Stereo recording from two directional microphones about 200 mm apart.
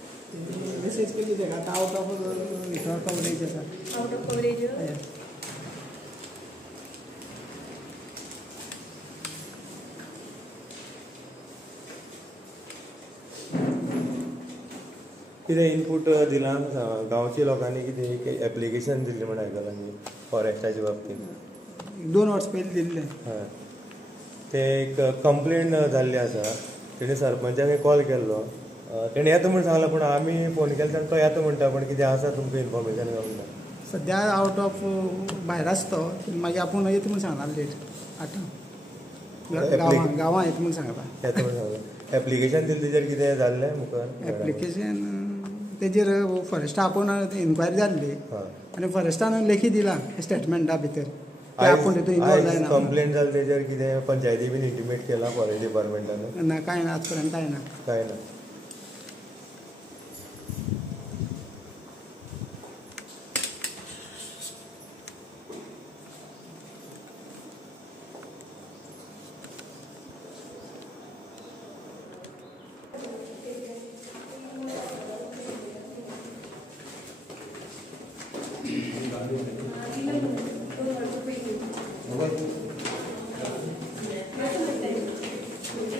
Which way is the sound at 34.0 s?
Centre (ahead or behind).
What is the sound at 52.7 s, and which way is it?
A man's voice, 15° right (ahead or behind).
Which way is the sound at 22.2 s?
Centre (ahead or behind).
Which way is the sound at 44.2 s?
5° left (ahead or behind).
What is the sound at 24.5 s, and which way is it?
A man's voice, 15° right (ahead or behind).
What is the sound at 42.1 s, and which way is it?
A man's voice, 15° right (ahead or behind).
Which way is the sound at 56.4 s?
Centre (ahead or behind).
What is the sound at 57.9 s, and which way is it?
A man's voice, 15° right (ahead or behind).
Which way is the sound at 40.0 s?
Centre (ahead or behind).